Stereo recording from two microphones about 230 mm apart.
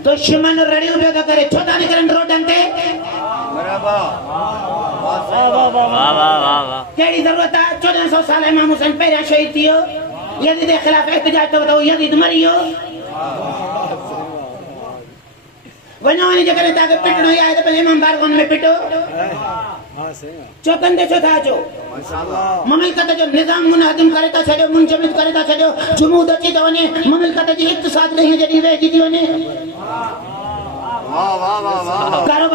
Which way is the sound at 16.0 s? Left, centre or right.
Left.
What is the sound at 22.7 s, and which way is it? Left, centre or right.
A man's voice, left.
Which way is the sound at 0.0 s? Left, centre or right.
Left.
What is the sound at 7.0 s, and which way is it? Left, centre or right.
Speech, left.